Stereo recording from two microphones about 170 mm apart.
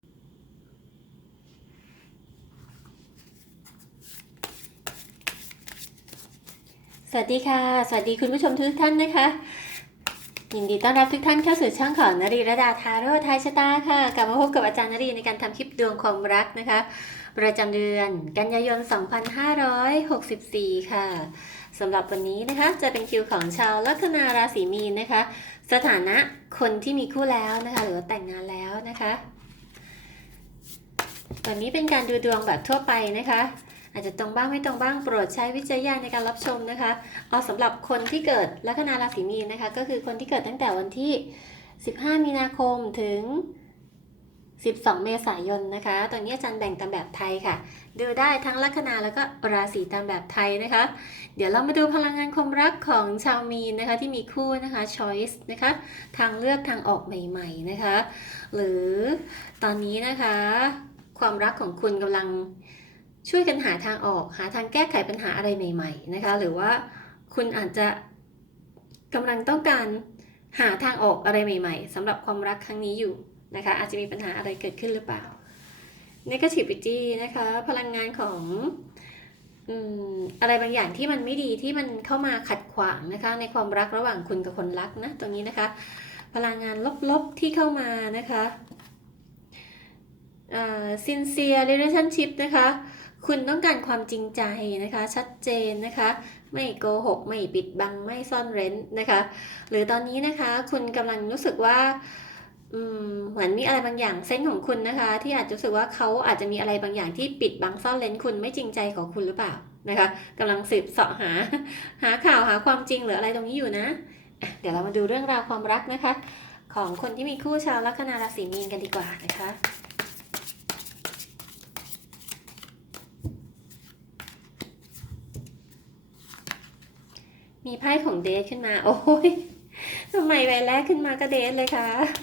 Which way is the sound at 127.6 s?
50° left (ahead or behind).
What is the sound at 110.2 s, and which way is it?
A woman's voice, 50° left (ahead or behind).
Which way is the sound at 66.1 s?
55° left (ahead or behind).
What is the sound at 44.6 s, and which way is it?
A woman's voice, 30° left (ahead or behind).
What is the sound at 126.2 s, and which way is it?
Chopping, 25° left (ahead or behind).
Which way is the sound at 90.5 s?
55° left (ahead or behind).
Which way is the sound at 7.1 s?
35° left (ahead or behind).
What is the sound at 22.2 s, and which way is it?
A woman's voice, 45° left (ahead or behind).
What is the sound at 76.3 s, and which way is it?
A woman's voice, 50° left (ahead or behind).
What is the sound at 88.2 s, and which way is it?
A woman's voice, 55° left (ahead or behind).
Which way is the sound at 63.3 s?
60° left (ahead or behind).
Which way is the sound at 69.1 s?
60° left (ahead or behind).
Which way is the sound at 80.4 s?
55° left (ahead or behind).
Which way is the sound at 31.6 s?
40° left (ahead or behind).